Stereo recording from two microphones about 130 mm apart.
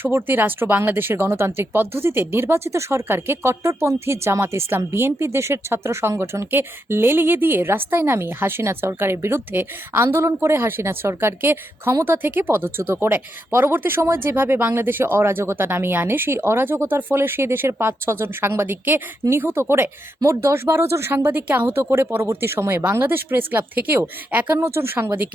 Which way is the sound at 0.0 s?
15° right (ahead or behind).